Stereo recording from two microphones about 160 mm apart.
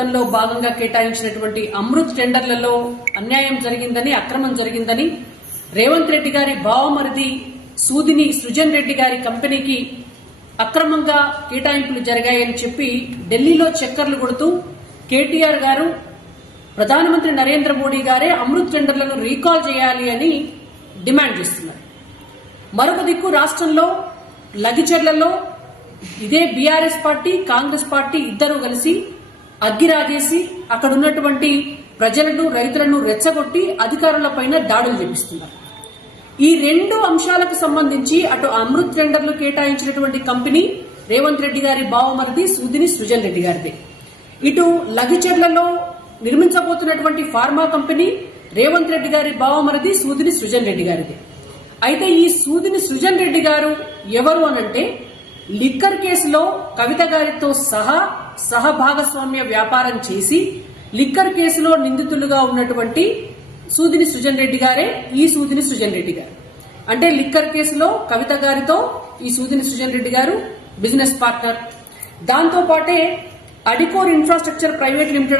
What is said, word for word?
లో భాగంగా కేటాయించినటువంటి అమృత్ టెండర్లలో అన్యాయం జరిగిందని, అక్రమం జరిగిందని రేవంత్ రెడ్డి గారి బావమరిది సూదిని సృజన్ రెడ్డి గారి కంపెనీకి అక్రమంగా కేటాయింపులు జరిగాయని చెప్పి ఢిల్లీలో చక్కర్లు కొడుతూ కేటీఆర్ గారు ప్రధానమంత్రి నరేంద్ర మోడీ గారే అమృత్ టెండర్లను రీకాల్ చేయాలి అని డిమాండ్ చేస్తున్నారు. మరొక దిక్కు రాష్ట్రంలో లగిచెర్లలో ఇదే బీఆర్ఎస్ పార్టీ, కాంగ్రెస్ పార్టీ ఇద్దరు కలిసి అగ్గిరాజేసి అక్కడ ఉన్నటువంటి ప్రజలను, రైతులను రెచ్చగొట్టి అధికారులపైన దాడులు చేపిస్తున్నారు. ఈ రెండు అంశాలకు సంబంధించి అటు అమృత్ టెండర్లు కేటాయించినటువంటి కంపెనీ రేవంత్ రెడ్డి గారి బావమరిది సూదిని సృజన్ రెడ్డి గారిదే. ఇటు లగిచెర్లలో నిర్మించబోతున్నటువంటి ఫార్మా కంపెనీ రేవంత్ రెడ్డి గారి బావమరిది సూదిని సృజన్ రెడ్డి గారిదే. అయితే ఈ సూదిని సృజన్ రెడ్డి గారు ఎవరు అనంటే లిక్కర్ కేసులో కవిత గారితో సహా సహభాగస్వామ్య వ్యాపారం చేసి లిక్కర్ కేసులో నిందితులుగా ఉన్నటువంటి సూదిని సృజన్ రెడ్డి గారే ఈ సూదిని సృజన్ రెడ్డి గారు. అంటే లిక్కర్ కేసులో కవిత గారితో ఈ సూదిని సృజన్ రెడ్డి గారు బిజినెస్ పార్ట్నర్. దాంతో పాటే అడికోర్ ఇన్ఫ్రాస్ట్రక్చర్ ప్రైవేట్ లిమిటెడ్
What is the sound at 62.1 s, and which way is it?
A woman's voice, 25° left (ahead or behind).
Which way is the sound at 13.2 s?
30° left (ahead or behind).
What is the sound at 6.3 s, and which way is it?
A woman's voice, 30° left (ahead or behind).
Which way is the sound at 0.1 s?
30° left (ahead or behind).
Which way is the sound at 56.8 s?
30° left (ahead or behind).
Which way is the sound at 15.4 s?
30° left (ahead or behind).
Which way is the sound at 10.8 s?
30° left (ahead or behind).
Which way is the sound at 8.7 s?
30° left (ahead or behind).